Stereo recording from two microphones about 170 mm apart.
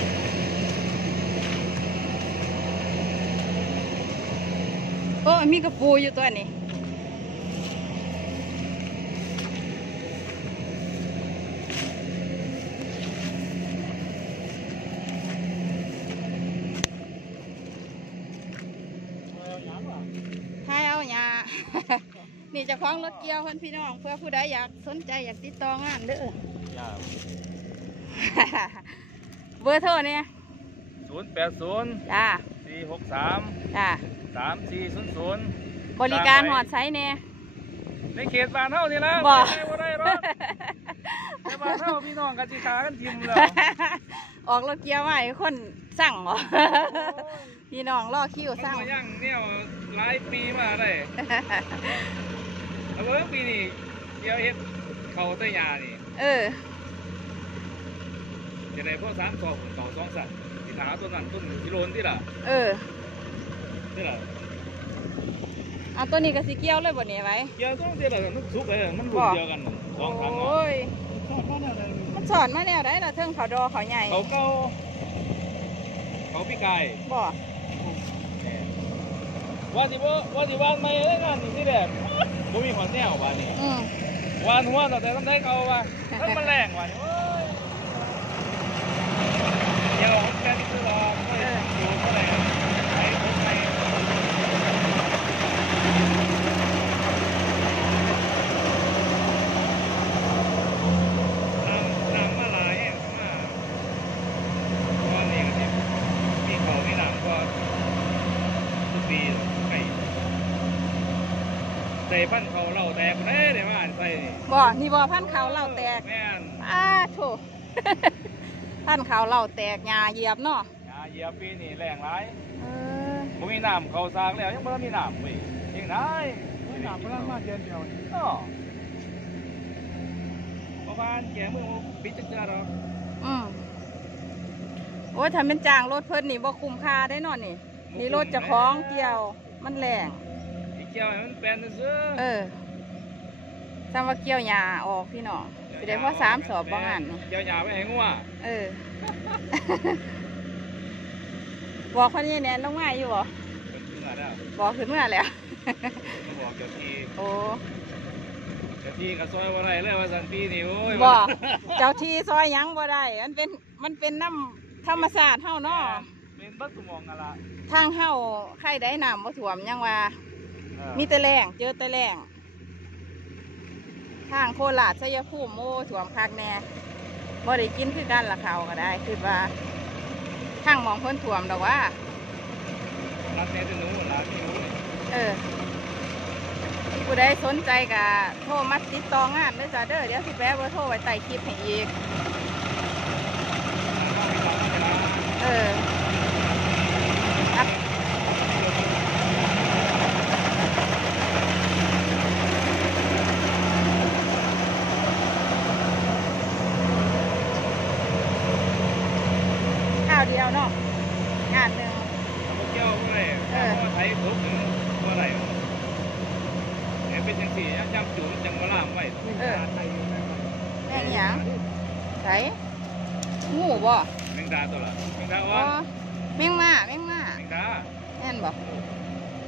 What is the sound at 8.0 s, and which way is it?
Music, 55° right (ahead or behind).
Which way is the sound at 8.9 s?
65° right (ahead or behind).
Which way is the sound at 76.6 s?
45° left (ahead or behind).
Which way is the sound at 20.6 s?
40° right (ahead or behind).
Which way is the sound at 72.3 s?
20° right (ahead or behind).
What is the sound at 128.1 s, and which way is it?
Speech, 15° right (ahead or behind).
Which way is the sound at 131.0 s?
50° right (ahead or behind).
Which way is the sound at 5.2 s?
40° right (ahead or behind).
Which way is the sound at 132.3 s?
70° right (ahead or behind).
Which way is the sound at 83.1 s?
35° left (ahead or behind).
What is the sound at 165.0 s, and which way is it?
Speech, 25° right (ahead or behind).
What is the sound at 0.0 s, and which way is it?
Vehicle, 65° right (ahead or behind).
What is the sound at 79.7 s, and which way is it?
Speech, 40° left (ahead or behind).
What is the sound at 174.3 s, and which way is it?
Speech, 15° right (ahead or behind).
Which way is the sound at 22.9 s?
25° right (ahead or behind).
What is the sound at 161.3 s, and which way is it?
Speech, 55° right (ahead or behind).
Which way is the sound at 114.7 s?
25° right (ahead or behind).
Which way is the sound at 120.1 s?
25° right (ahead or behind).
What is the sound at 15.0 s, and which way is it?
Vehicle, 60° right (ahead or behind).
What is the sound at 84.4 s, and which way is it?
Speech, 40° left (ahead or behind).